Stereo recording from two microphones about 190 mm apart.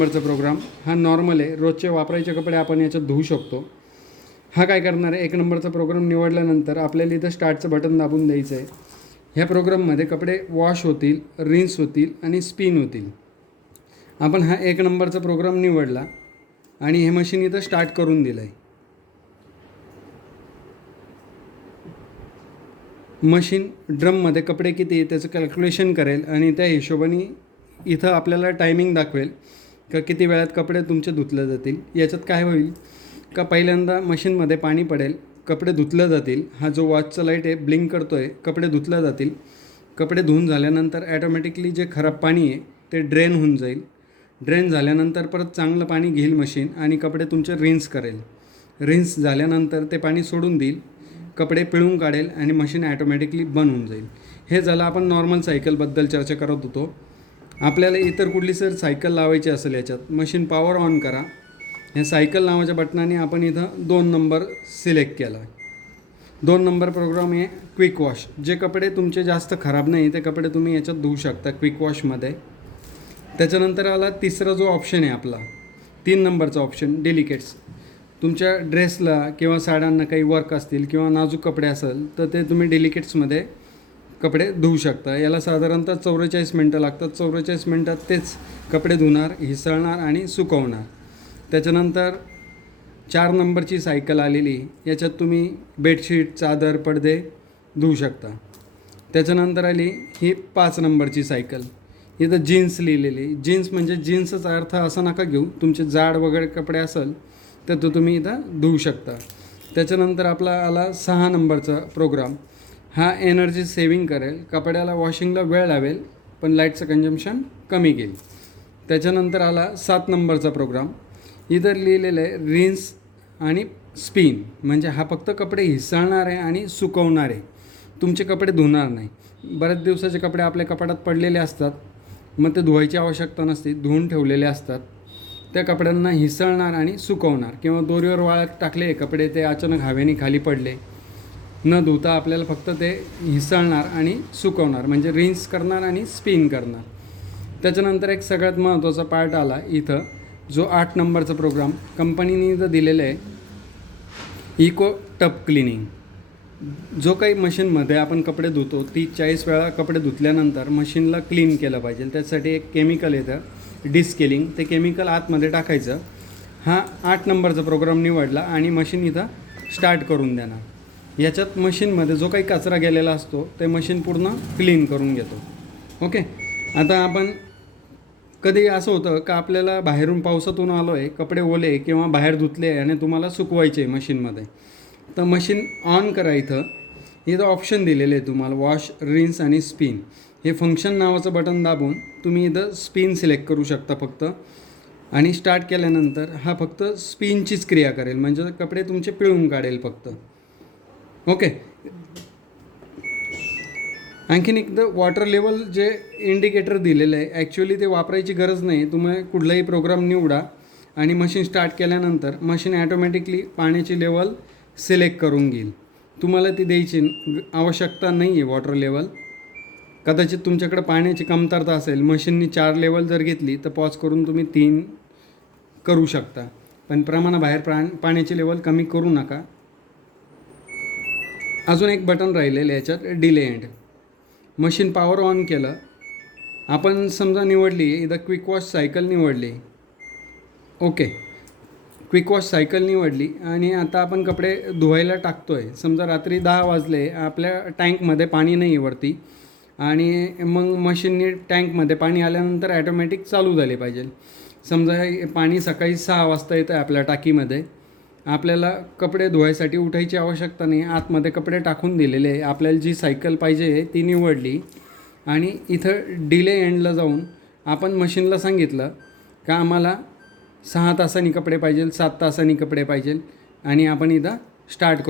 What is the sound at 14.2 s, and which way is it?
A man's voice, 55° left (ahead or behind).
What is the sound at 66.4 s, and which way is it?
Speech, 55° left (ahead or behind).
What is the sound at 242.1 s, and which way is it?
Speech, 60° left (ahead or behind).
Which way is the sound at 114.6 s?
55° left (ahead or behind).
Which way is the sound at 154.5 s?
55° left (ahead or behind).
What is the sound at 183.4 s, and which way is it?
A man's voice, 50° left (ahead or behind).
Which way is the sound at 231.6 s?
60° left (ahead or behind).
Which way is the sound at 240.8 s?
60° left (ahead or behind).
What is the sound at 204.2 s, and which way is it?
A man's voice, 55° left (ahead or behind).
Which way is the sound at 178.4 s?
55° left (ahead or behind).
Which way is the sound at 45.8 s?
60° left (ahead or behind).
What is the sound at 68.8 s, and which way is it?
Speech, 55° left (ahead or behind).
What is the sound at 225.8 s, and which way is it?
Speech, 55° left (ahead or behind).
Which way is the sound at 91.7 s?
60° left (ahead or behind).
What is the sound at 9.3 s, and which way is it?
A man's voice, 55° left (ahead or behind).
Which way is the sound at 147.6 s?
55° left (ahead or behind).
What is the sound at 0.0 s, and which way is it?
A man's voice, 55° left (ahead or behind).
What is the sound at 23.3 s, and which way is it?
Speech, 55° left (ahead or behind).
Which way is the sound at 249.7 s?
55° left (ahead or behind).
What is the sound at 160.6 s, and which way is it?
A man's voice, 55° left (ahead or behind).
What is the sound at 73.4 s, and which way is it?
Speech, 55° left (ahead or behind).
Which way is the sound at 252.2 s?
50° left (ahead or behind).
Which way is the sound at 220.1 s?
55° left (ahead or behind).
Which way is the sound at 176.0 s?
55° left (ahead or behind).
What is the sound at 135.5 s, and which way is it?
Speech, 55° left (ahead or behind).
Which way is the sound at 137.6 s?
50° left (ahead or behind).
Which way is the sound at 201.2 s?
55° left (ahead or behind).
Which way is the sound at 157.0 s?
55° left (ahead or behind).